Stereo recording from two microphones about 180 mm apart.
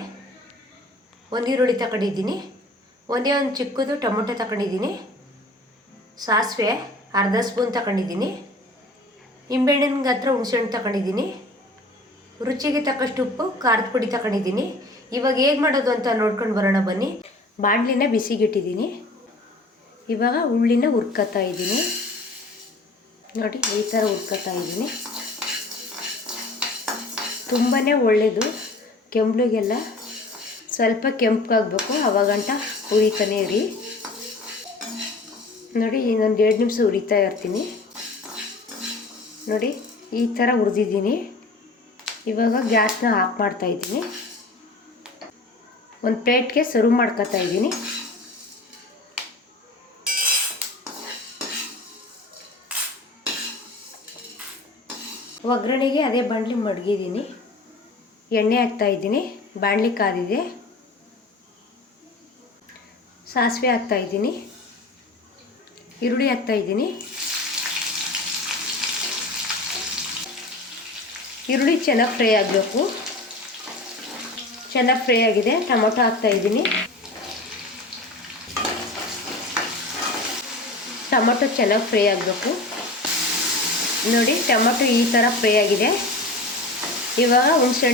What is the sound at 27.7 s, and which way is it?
Speech, 55° left (ahead or behind).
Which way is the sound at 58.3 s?
55° left (ahead or behind).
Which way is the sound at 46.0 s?
50° left (ahead or behind).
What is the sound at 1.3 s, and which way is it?
A woman's voice, 25° right (ahead or behind).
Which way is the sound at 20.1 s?
60° left (ahead or behind).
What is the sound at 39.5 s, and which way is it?
Speech, 55° left (ahead or behind).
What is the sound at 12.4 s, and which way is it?
A woman's voice, 20° right (ahead or behind).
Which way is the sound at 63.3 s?
60° left (ahead or behind).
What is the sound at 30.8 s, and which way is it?
Speech, 55° left (ahead or behind).